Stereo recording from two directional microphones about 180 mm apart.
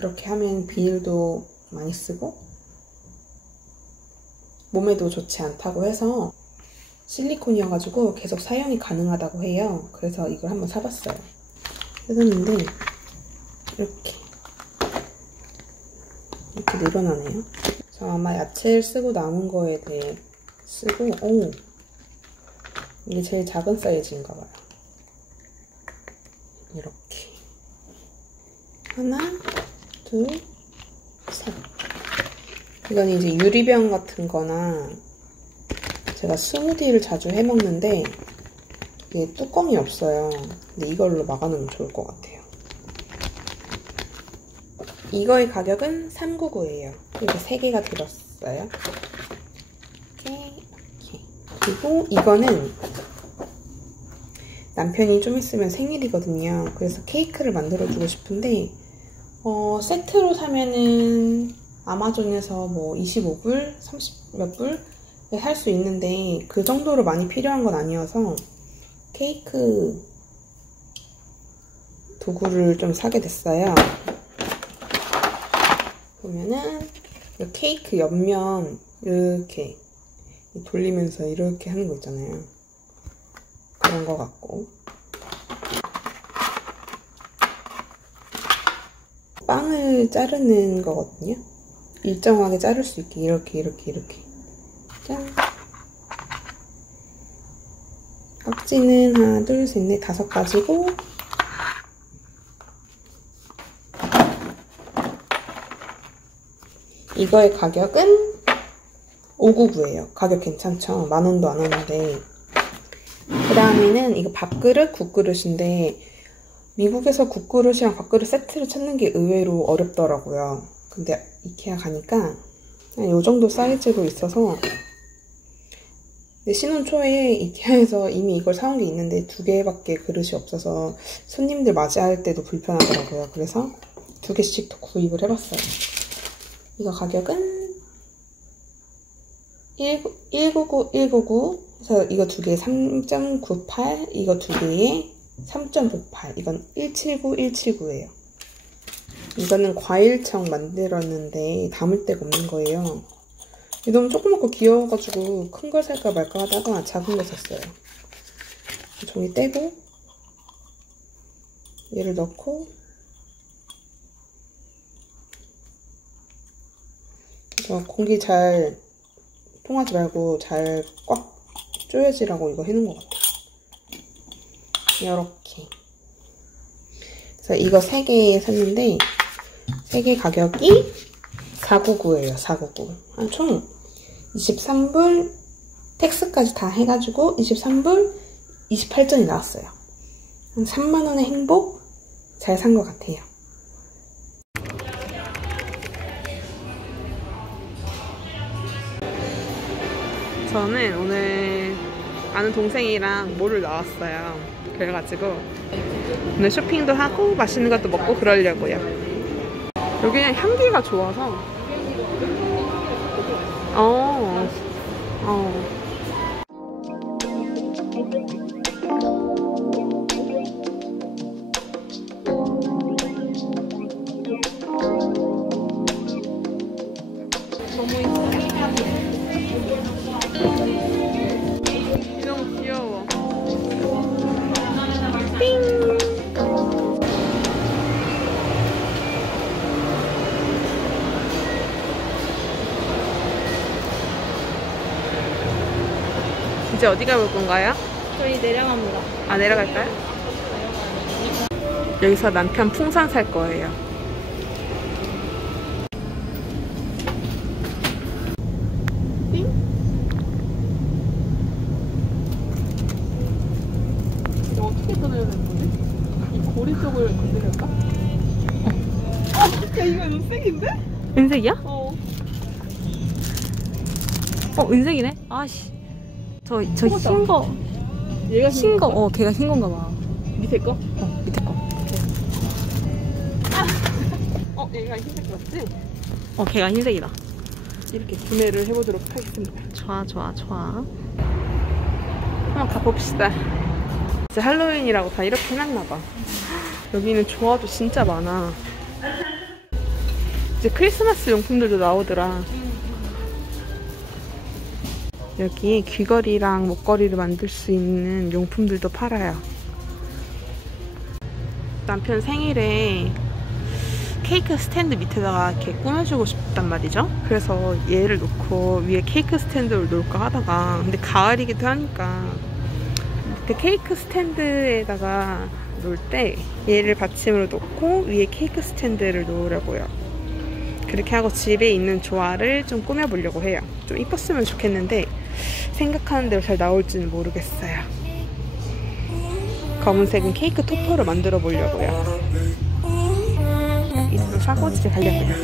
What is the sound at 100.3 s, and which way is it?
Coin, centre (ahead or behind).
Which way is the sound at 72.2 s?
15° right (ahead or behind).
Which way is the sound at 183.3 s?
30° right (ahead or behind).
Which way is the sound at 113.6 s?
10° right (ahead or behind).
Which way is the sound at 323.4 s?
10° left (ahead or behind).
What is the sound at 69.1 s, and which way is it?
Speech, 15° right (ahead or behind).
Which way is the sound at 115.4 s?
10° right (ahead or behind).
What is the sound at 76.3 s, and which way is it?
Speech, 15° right (ahead or behind).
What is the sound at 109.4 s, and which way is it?
Speech, 30° right (ahead or behind).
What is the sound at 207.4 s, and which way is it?
Speech, centre (ahead or behind).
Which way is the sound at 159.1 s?
20° right (ahead or behind).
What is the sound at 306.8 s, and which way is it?
Speech, 15° left (ahead or behind).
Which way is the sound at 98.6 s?
20° right (ahead or behind).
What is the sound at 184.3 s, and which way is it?
Speech, 30° right (ahead or behind).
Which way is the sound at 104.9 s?
5° left (ahead or behind).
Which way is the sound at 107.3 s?
35° right (ahead or behind).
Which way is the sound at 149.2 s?
Centre (ahead or behind).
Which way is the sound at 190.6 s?
30° right (ahead or behind).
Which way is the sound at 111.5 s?
Centre (ahead or behind).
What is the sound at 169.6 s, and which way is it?
Cricket, 20° right (ahead or behind).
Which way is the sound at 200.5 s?
5° left (ahead or behind).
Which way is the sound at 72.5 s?
15° right (ahead or behind).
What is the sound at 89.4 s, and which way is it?
Speech, 15° right (ahead or behind).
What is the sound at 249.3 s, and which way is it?
Speech, 5° left (ahead or behind).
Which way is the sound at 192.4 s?
15° right (ahead or behind).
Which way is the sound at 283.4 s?
10° right (ahead or behind).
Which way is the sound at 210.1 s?
15° left (ahead or behind).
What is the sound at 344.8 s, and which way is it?
Speech, centre (ahead or behind).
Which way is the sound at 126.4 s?
15° right (ahead or behind).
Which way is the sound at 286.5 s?
10° right (ahead or behind).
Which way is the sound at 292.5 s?
Centre (ahead or behind).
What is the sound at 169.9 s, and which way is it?
Speech, 20° right (ahead or behind).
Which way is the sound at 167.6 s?
20° right (ahead or behind).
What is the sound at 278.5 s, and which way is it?
Speech, 20° right (ahead or behind).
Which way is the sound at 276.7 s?
15° right (ahead or behind).